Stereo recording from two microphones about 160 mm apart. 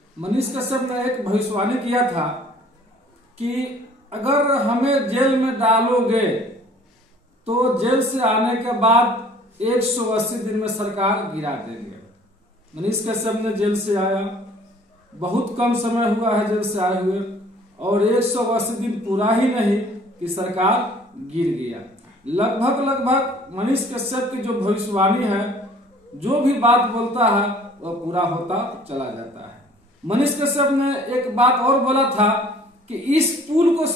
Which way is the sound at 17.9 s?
40° right (ahead or behind).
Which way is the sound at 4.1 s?
40° right (ahead or behind).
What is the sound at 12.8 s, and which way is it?
A man's voice, 40° right (ahead or behind).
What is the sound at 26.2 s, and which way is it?
A man's voice, 40° right (ahead or behind).